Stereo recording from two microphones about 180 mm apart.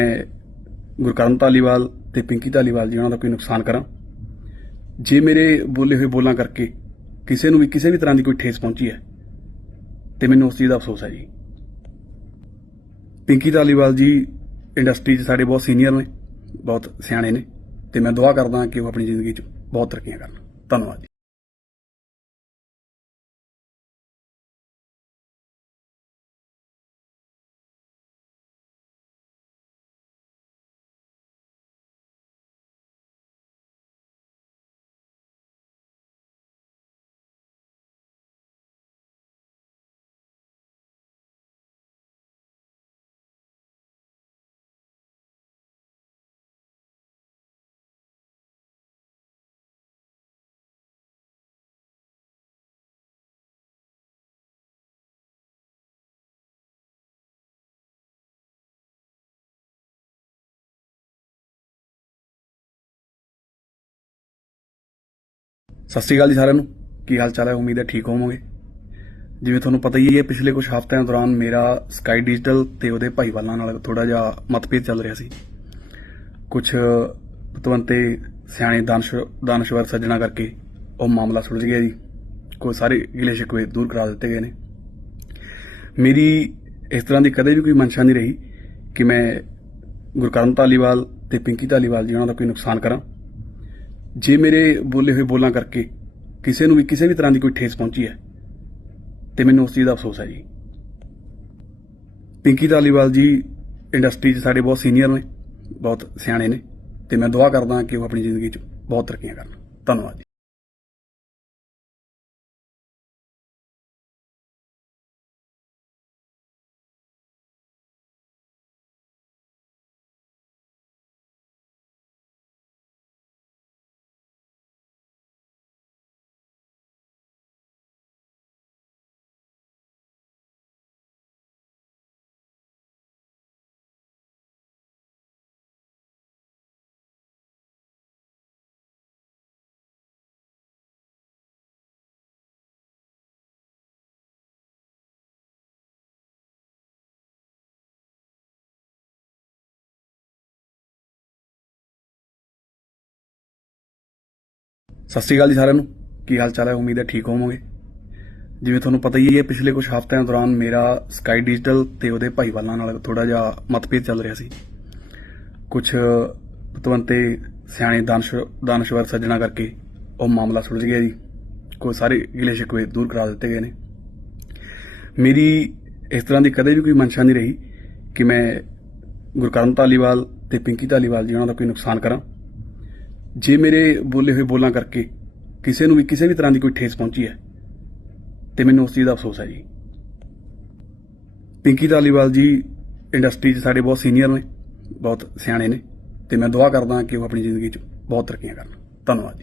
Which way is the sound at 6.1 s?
15° right (ahead or behind).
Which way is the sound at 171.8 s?
15° right (ahead or behind).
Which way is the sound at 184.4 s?
15° right (ahead or behind).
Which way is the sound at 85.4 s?
15° right (ahead or behind).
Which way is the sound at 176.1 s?
15° right (ahead or behind).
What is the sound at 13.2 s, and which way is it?
A man's voice, 15° right (ahead or behind).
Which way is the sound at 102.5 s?
15° right (ahead or behind).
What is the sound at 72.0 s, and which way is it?
Speech, 10° right (ahead or behind).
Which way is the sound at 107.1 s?
15° right (ahead or behind).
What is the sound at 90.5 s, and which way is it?
Speech, 10° right (ahead or behind).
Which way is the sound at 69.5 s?
15° right (ahead or behind).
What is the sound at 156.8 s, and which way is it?
Speech, 10° right (ahead or behind).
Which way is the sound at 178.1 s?
15° right (ahead or behind).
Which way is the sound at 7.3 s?
55° left (ahead or behind).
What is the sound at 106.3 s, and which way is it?
Speech, centre (ahead or behind).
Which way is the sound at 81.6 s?
15° right (ahead or behind).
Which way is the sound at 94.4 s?
10° right (ahead or behind).